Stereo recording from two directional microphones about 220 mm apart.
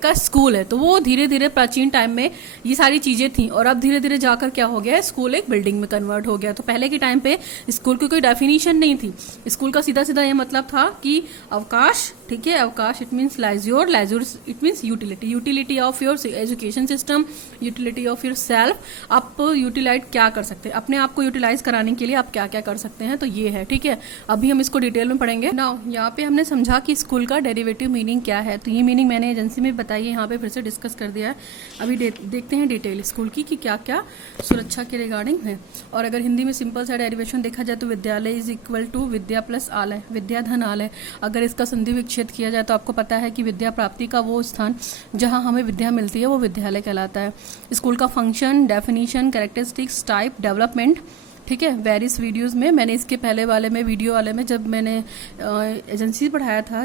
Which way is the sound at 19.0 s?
50° right (ahead or behind).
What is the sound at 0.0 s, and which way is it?
A woman's voice, 45° right (ahead or behind).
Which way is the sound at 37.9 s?
50° right (ahead or behind).